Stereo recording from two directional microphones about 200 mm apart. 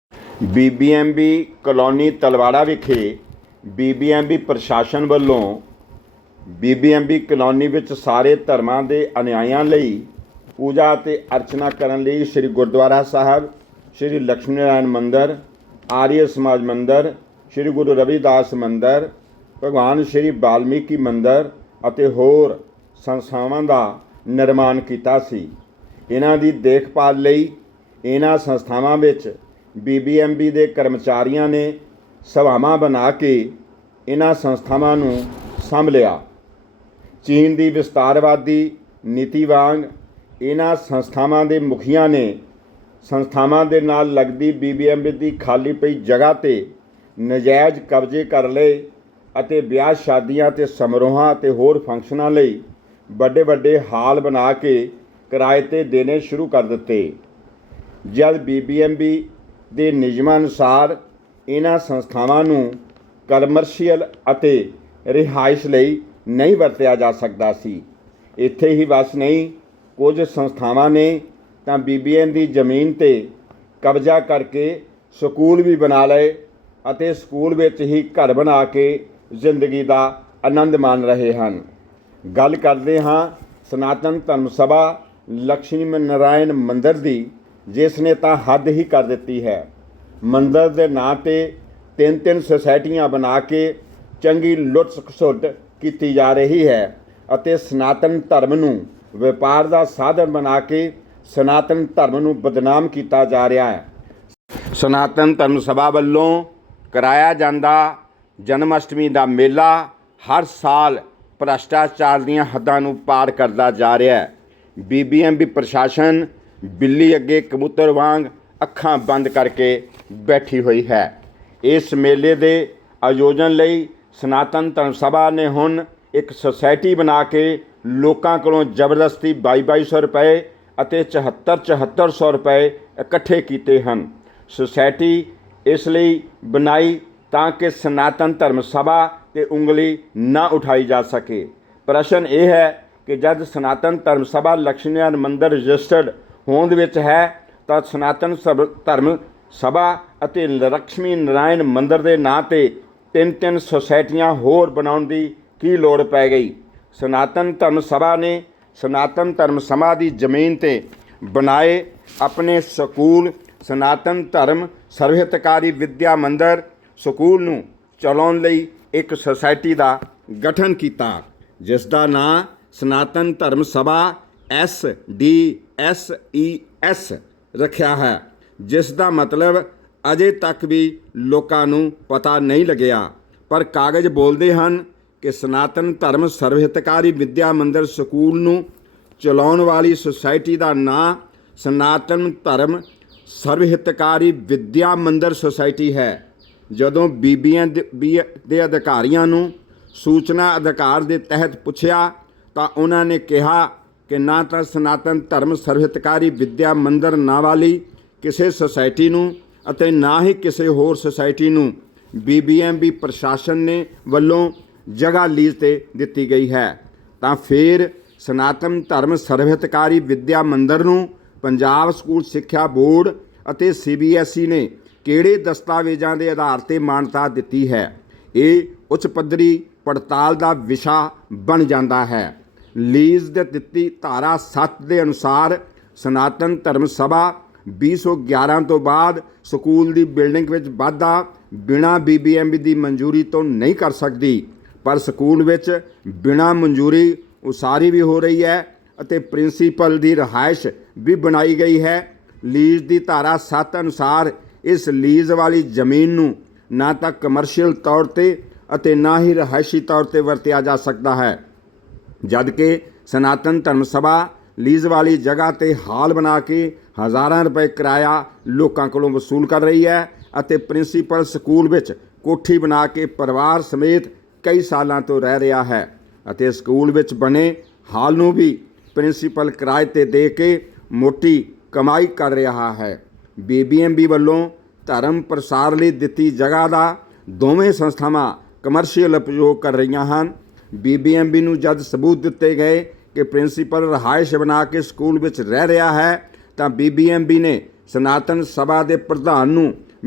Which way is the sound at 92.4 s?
10° right (ahead or behind).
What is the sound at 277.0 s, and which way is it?
A man's voice, 20° left (ahead or behind).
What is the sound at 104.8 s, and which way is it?
Speech, 10° left (ahead or behind).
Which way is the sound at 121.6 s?
5° right (ahead or behind).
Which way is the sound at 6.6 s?
10° right (ahead or behind).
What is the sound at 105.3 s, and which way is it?
A man's voice, 5° right (ahead or behind).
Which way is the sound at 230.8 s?
20° left (ahead or behind).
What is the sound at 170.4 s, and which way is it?
Speech, 40° left (ahead or behind).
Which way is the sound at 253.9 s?
20° left (ahead or behind).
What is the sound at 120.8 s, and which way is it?
Speech, 20° right (ahead or behind).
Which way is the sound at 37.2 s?
15° right (ahead or behind).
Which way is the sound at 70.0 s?
10° right (ahead or behind).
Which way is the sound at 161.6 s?
5° left (ahead or behind).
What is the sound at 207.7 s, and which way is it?
A man's voice, 25° left (ahead or behind).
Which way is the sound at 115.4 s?
10° right (ahead or behind).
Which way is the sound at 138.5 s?
5° left (ahead or behind).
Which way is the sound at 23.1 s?
15° right (ahead or behind).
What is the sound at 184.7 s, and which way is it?
A man's voice, 30° left (ahead or behind).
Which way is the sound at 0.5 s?
5° right (ahead or behind).